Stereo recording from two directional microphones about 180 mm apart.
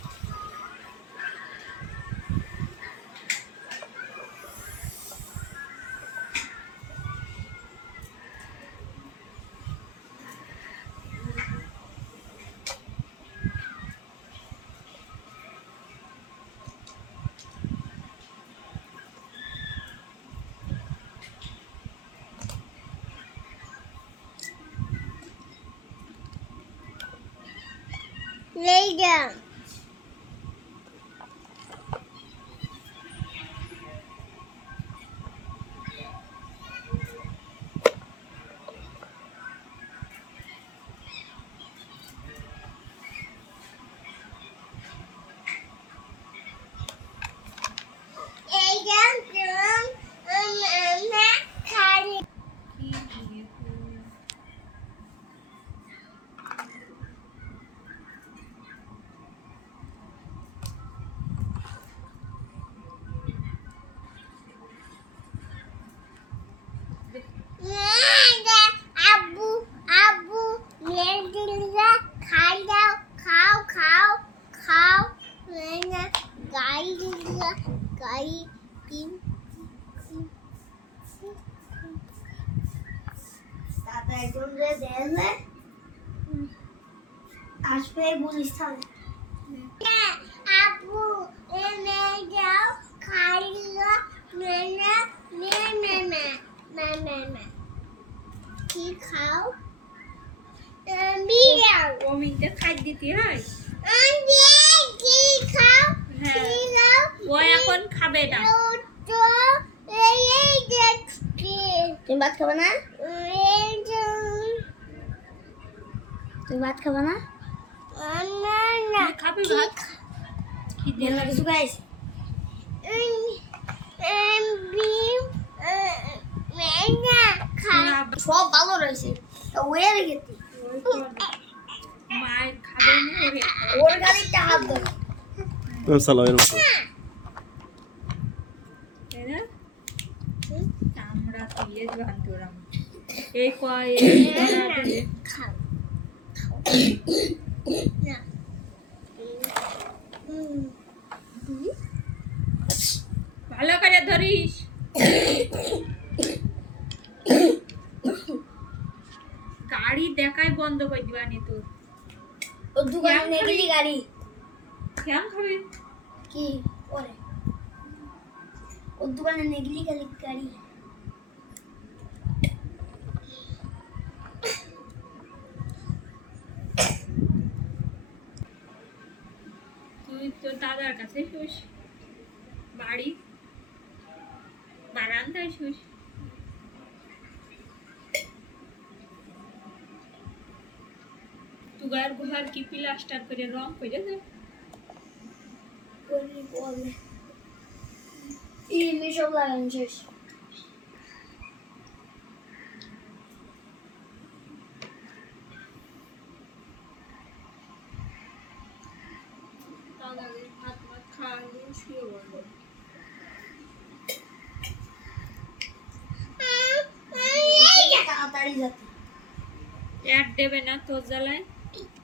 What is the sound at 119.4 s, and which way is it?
A woman's voice, 5° right (ahead or behind).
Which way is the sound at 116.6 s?
10° left (ahead or behind).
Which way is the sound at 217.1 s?
30° right (ahead or behind).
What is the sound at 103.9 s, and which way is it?
Child singing, 40° right (ahead or behind).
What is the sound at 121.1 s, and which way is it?
A woman's voice, 30° left (ahead or behind).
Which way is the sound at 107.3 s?
80° right.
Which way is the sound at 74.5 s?
Centre (ahead or behind).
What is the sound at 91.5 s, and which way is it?
Child singing, 75° right (ahead or behind).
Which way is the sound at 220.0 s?
65° right (ahead or behind).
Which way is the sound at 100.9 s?
30° right (ahead or behind).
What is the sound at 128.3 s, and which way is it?
A woman's voice, centre (ahead or behind).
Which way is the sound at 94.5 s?
60° right (ahead or behind).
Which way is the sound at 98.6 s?
40° right (ahead or behind).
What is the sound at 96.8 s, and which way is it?
Child singing, 50° right (ahead or behind).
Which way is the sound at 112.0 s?
Centre (ahead or behind).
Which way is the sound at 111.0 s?
15° right (ahead or behind).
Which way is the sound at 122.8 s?
15° right (ahead or behind).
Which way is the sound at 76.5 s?
5° right (ahead or behind).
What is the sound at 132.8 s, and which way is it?
Music, 50° right (ahead or behind).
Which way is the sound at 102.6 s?
65° right (ahead or behind).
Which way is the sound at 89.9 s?
70° right (ahead or behind).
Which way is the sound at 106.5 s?
35° right (ahead or behind).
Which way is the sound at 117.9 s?
5° right (ahead or behind).